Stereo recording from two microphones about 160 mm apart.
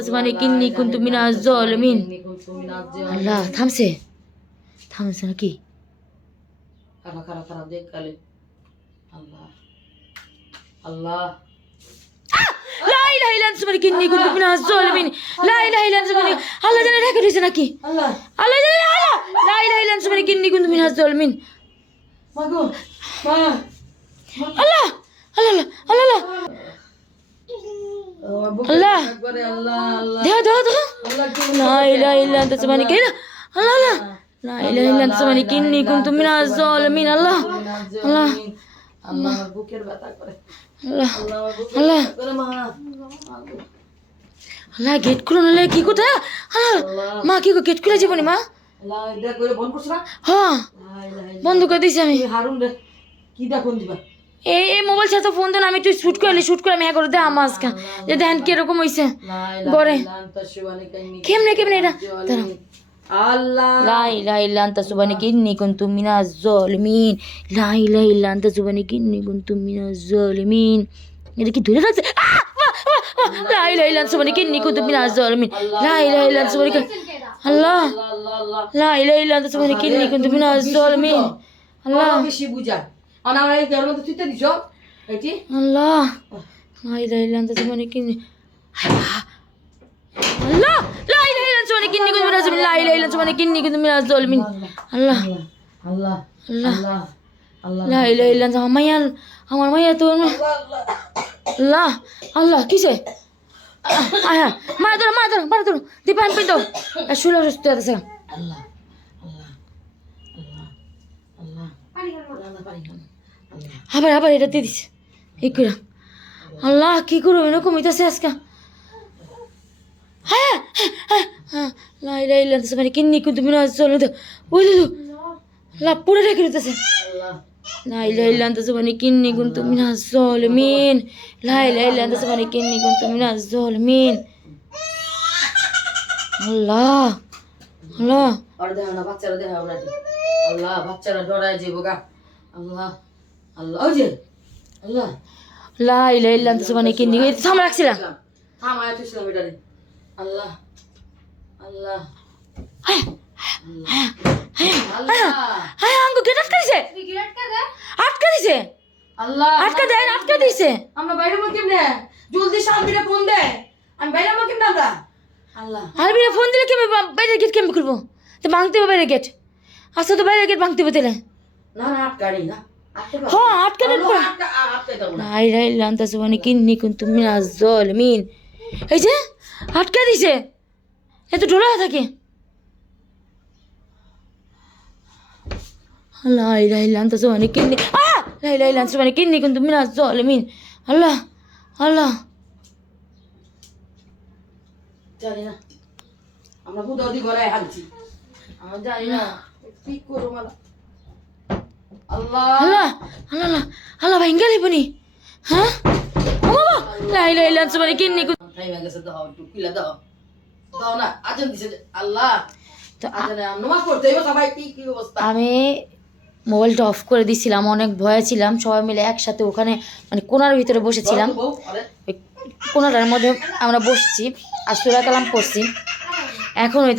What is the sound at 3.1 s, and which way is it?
A woman's voice, 5° right (ahead or behind).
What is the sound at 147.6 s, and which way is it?
Speech, 10° right (ahead or behind).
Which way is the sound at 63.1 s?
55° left (ahead or behind).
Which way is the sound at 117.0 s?
15° left (ahead or behind).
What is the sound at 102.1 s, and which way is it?
A woman's voice, 25° left (ahead or behind).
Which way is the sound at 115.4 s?
5° right (ahead or behind).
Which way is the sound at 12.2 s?
10° right (ahead or behind).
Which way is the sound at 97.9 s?
5° left (ahead or behind).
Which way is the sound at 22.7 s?
Centre (ahead or behind).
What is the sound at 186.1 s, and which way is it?
Speech, 25° right (ahead or behind).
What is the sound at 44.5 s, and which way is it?
A woman's voice, 10° right (ahead or behind).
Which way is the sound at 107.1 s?
20° left (ahead or behind).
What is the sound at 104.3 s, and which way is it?
Speech, 15° right (ahead or behind).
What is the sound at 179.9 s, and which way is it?
A woman's voice, centre (ahead or behind).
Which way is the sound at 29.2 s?
70° left (ahead or behind).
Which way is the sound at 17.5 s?
10° left (ahead or behind).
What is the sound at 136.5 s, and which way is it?
Speech, 10° right (ahead or behind).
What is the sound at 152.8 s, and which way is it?
Sneeze, 10° right (ahead or behind).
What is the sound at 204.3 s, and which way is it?
Speech, 5° right (ahead or behind).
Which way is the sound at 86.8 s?
10° right (ahead or behind).